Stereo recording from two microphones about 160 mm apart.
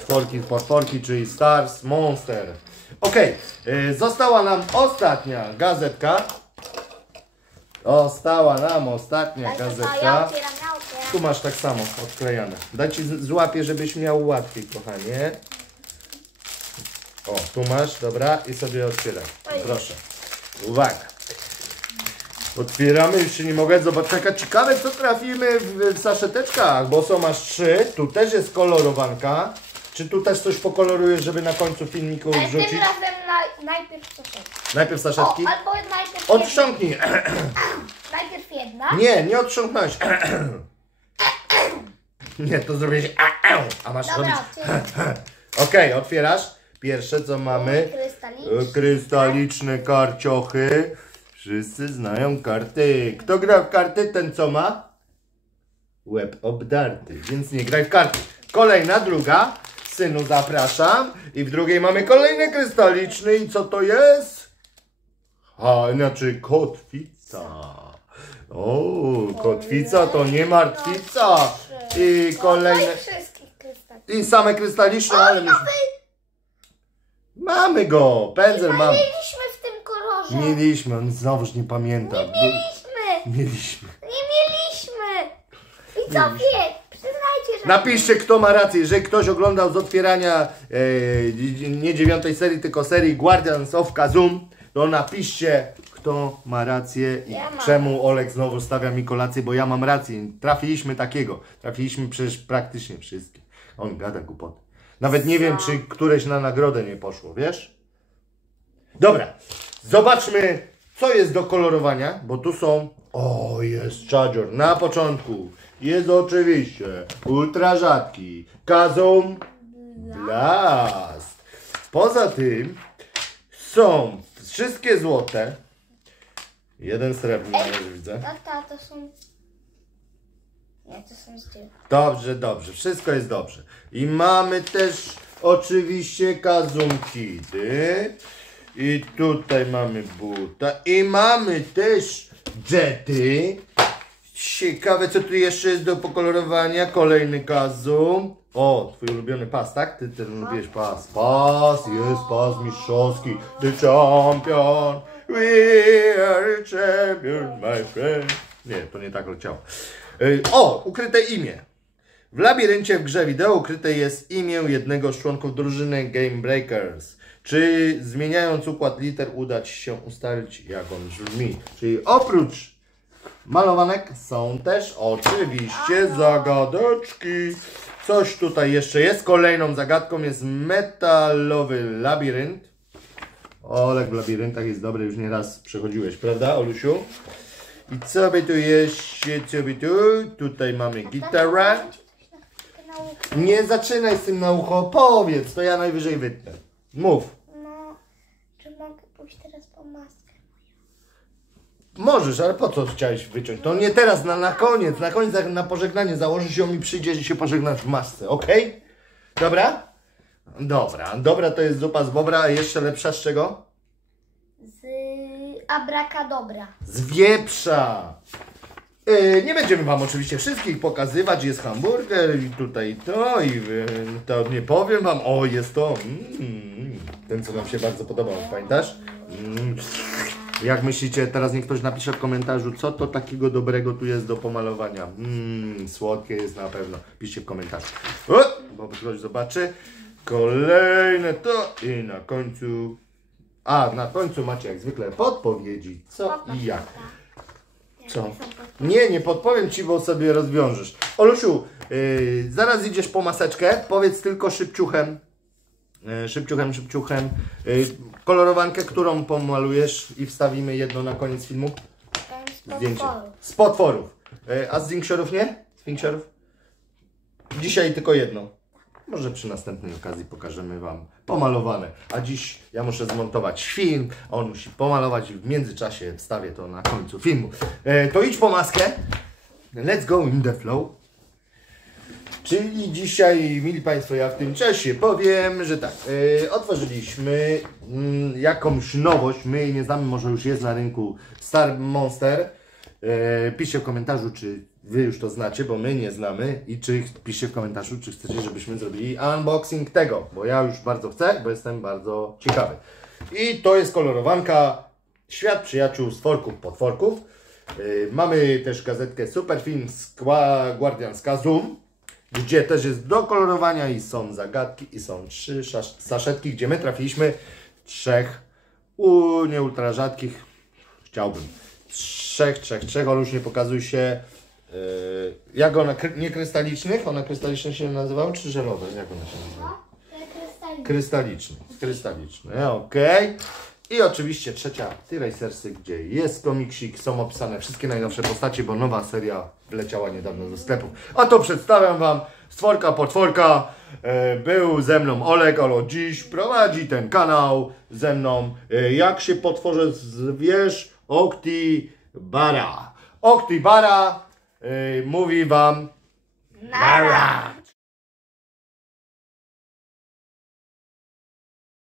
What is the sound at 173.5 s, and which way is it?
Speech, centre (ahead or behind).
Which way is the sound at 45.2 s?
20° right (ahead or behind).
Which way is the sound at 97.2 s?
20° right (ahead or behind).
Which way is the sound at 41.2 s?
20° right (ahead or behind).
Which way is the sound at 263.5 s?
5° left (ahead or behind).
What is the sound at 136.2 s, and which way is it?
Speech, 15° left (ahead or behind).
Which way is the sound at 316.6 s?
Centre (ahead or behind).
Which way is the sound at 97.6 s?
Centre (ahead or behind).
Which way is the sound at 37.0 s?
10° left (ahead or behind).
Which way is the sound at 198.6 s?
20° right (ahead or behind).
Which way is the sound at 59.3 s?
5° left (ahead or behind).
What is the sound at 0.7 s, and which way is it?
Speech, 10° left (ahead or behind).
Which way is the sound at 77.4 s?
Centre (ahead or behind).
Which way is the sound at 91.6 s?
5° right (ahead or behind).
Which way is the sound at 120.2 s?
5° left (ahead or behind).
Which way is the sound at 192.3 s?
20° right (ahead or behind).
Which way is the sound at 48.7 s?
Centre (ahead or behind).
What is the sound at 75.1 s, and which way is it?
A child's voice, 20° right (ahead or behind).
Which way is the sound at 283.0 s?
20° left (ahead or behind).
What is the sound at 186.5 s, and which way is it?
Speech, centre (ahead or behind).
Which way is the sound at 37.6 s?
15° right (ahead or behind).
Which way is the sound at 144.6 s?
10° left (ahead or behind).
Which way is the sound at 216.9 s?
Centre (ahead or behind).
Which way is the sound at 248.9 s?
Centre (ahead or behind).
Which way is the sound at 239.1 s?
5° left (ahead or behind).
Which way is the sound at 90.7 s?
5° left (ahead or behind).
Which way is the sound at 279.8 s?
10° left (ahead or behind).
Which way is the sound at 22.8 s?
5° left (ahead or behind).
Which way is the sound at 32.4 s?
20° right (ahead or behind).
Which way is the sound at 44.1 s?
20° right (ahead or behind).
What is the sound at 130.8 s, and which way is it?
Speech, 20° right (ahead or behind).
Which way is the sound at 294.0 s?
20° left (ahead or behind).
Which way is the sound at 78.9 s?
20° right (ahead or behind).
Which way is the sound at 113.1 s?
5° right (ahead or behind).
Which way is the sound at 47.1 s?
10° right (ahead or behind).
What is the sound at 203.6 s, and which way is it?
A man's voice, 5° left (ahead or behind).